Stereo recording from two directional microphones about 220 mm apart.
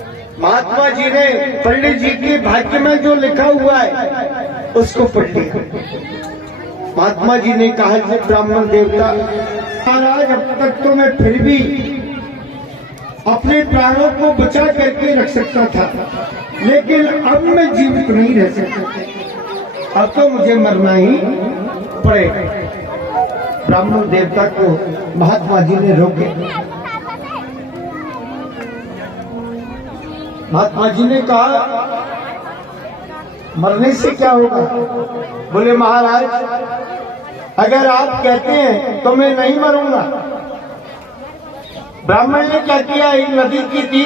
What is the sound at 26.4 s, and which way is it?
Chatter, centre (ahead or behind).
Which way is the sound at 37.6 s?
10° left (ahead or behind).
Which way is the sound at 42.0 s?
10° left (ahead or behind).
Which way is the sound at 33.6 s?
15° right (ahead or behind).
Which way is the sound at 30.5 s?
20° right (ahead or behind).